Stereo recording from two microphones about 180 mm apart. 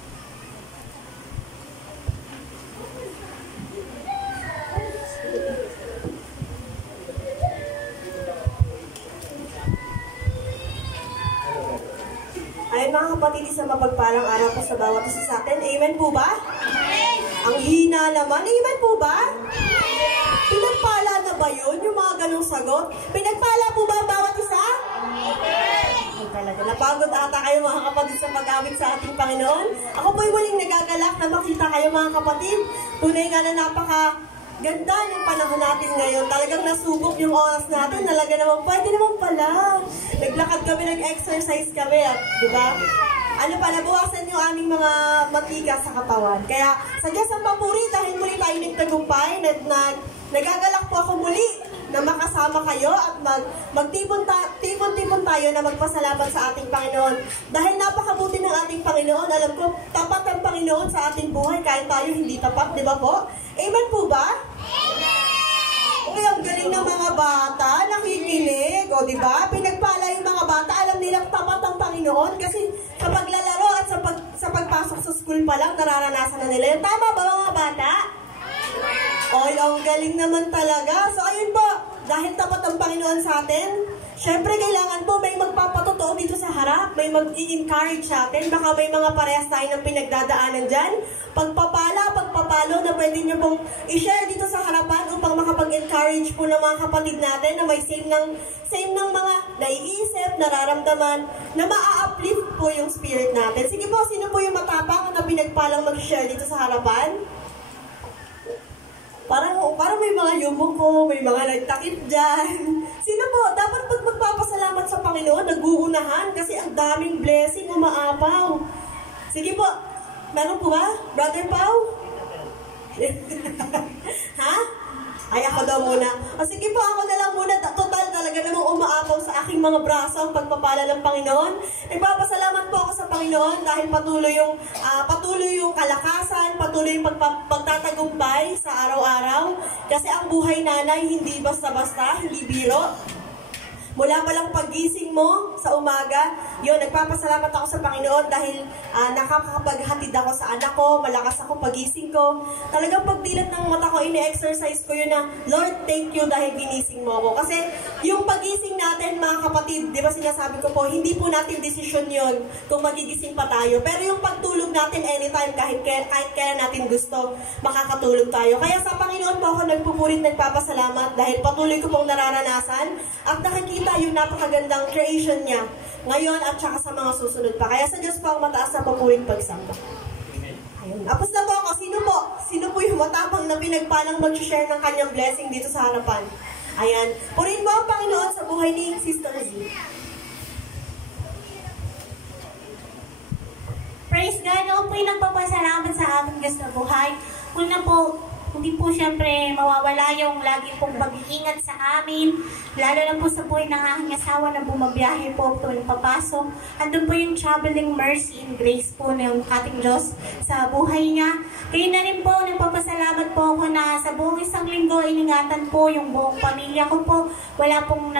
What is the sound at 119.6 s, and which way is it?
Speech, 40° right (ahead or behind).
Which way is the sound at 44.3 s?
40° right (ahead or behind).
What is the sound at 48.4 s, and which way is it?
A woman's voice, 40° right (ahead or behind).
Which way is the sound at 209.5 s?
40° right (ahead or behind).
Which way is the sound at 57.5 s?
40° right (ahead or behind).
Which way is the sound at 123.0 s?
35° right (ahead or behind).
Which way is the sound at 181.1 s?
40° right (ahead or behind).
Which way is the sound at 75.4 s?
40° right (ahead or behind).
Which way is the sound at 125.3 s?
40° right (ahead or behind).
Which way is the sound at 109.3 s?
40° right (ahead or behind).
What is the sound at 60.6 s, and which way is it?
A woman's voice, 40° right (ahead or behind).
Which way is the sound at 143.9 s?
40° right (ahead or behind).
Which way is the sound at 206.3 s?
40° right (ahead or behind).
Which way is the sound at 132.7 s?
40° right (ahead or behind).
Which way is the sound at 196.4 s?
40° right (ahead or behind).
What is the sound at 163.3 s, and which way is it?
Speech, 40° right (ahead or behind).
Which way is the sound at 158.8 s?
40° right (ahead or behind).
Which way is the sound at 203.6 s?
40° right (ahead or behind).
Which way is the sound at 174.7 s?
40° right (ahead or behind).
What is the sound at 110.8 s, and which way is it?
Speech, 40° right (ahead or behind).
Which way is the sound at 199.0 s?
40° right (ahead or behind).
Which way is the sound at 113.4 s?
40° right (ahead or behind).